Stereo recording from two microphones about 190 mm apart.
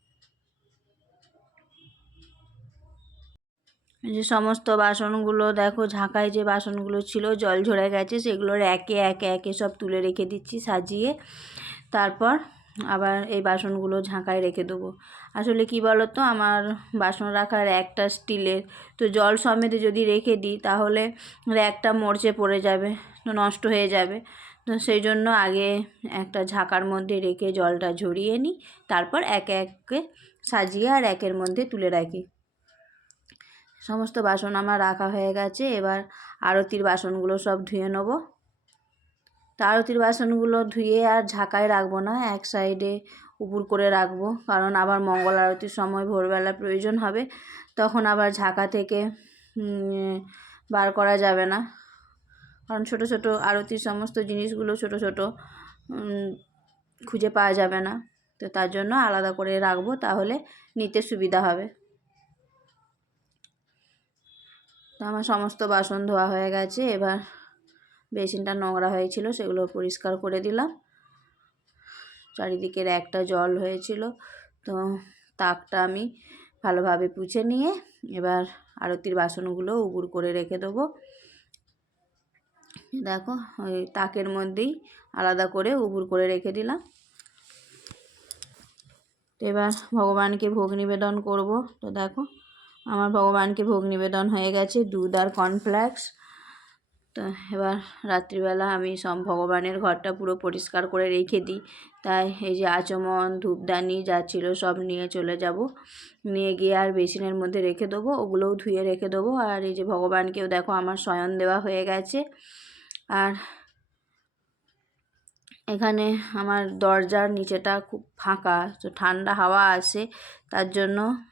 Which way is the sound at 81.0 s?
10° right (ahead or behind).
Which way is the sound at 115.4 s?
10° right (ahead or behind).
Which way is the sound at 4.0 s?
10° right (ahead or behind).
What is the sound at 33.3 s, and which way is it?
Speech, 10° right (ahead or behind).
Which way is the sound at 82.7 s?
10° right (ahead or behind).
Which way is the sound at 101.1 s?
10° right (ahead or behind).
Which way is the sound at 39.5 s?
10° right (ahead or behind).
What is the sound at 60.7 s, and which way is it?
Speech, 10° right (ahead or behind).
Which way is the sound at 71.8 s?
15° right (ahead or behind).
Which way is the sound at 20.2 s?
10° right (ahead or behind).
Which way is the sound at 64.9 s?
15° right (ahead or behind).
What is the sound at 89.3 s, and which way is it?
Speech, 20° right (ahead or behind).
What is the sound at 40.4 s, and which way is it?
A woman's voice, 10° right (ahead or behind).